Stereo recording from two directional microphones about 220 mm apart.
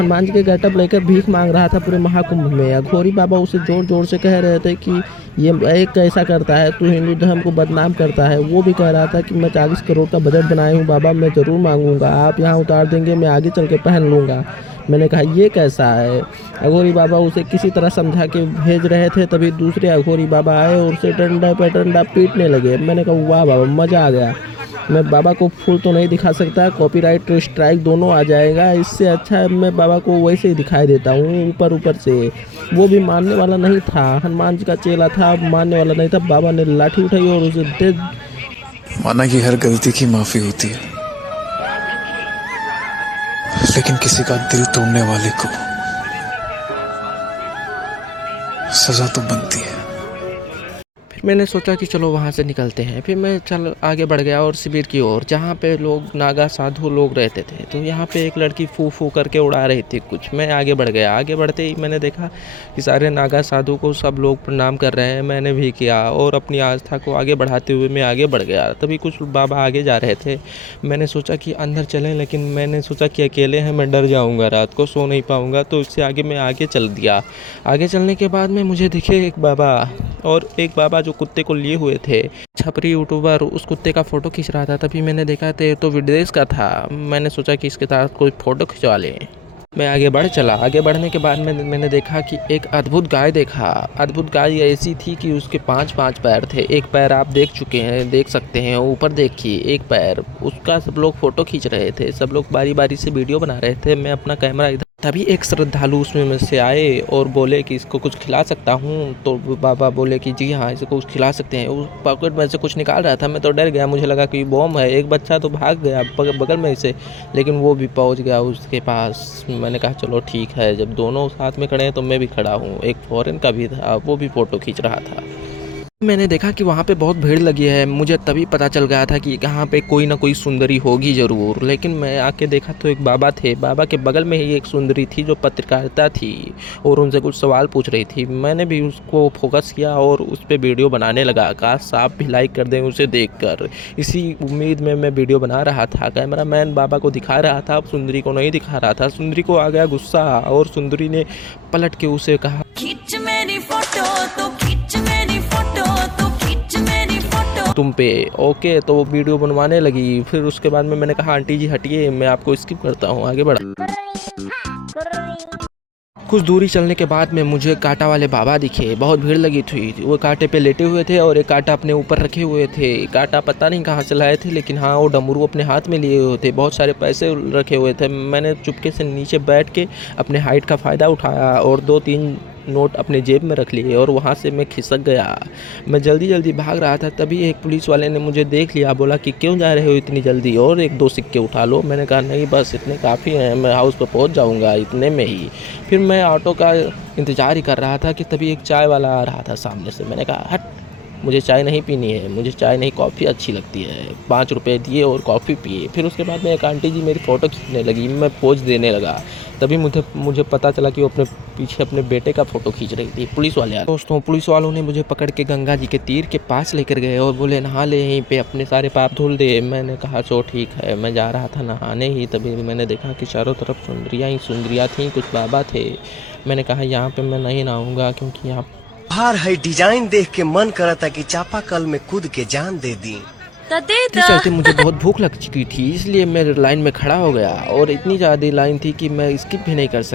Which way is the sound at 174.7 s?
35° left (ahead or behind).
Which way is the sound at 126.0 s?
40° left (ahead or behind).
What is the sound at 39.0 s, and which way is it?
Speech, centre (ahead or behind).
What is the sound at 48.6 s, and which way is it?
Speech, centre (ahead or behind).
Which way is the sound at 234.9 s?
35° left (ahead or behind).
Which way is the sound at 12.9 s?
35° left (ahead or behind).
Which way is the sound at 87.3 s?
40° left (ahead or behind).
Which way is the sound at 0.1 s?
40° left (ahead or behind).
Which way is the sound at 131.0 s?
40° left (ahead or behind).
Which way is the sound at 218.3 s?
30° left (ahead or behind).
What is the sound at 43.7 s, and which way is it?
Speech, centre (ahead or behind).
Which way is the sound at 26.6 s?
40° left (ahead or behind).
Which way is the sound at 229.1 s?
Centre (ahead or behind).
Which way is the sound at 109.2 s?
30° left (ahead or behind).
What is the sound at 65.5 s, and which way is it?
Speech, 35° left (ahead or behind).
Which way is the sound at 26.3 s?
55° left (ahead or behind).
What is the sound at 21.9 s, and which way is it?
Speech, 40° left (ahead or behind).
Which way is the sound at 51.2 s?
40° left (ahead or behind).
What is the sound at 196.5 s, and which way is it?
Speech, 30° left (ahead or behind).